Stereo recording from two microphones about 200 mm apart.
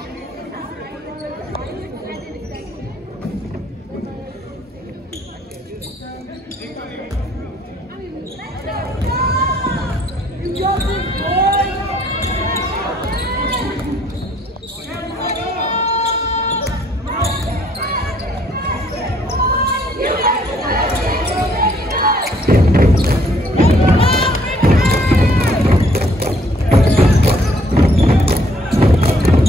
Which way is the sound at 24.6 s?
50° right (ahead or behind).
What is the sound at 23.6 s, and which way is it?
Music, 25° left (ahead or behind).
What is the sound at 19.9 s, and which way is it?
Basketball bounce, 45° right (ahead or behind).